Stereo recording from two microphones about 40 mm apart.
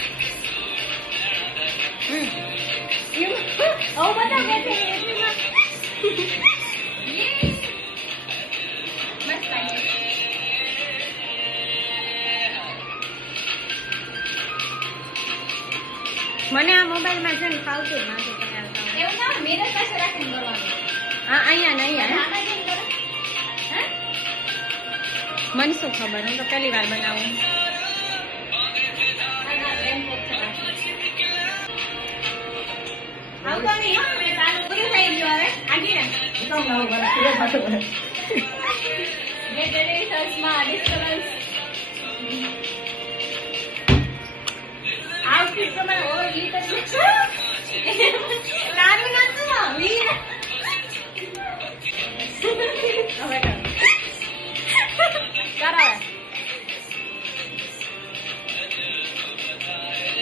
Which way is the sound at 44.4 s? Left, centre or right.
Left.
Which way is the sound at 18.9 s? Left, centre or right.
Left.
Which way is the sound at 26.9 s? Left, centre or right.
Left.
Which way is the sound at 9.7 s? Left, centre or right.
Left.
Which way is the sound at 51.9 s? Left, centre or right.
Left.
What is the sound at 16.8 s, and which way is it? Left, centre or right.
A man's voice, left.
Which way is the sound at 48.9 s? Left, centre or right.
Left.